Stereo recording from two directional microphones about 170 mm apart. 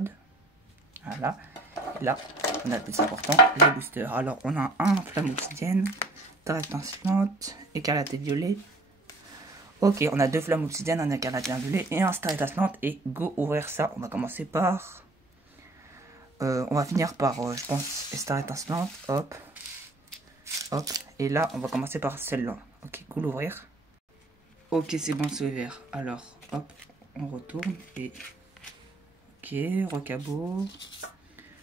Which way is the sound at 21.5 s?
5° right (ahead or behind).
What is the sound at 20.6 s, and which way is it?
Speech, 20° right (ahead or behind).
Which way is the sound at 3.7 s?
10° right (ahead or behind).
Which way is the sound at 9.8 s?
20° right (ahead or behind).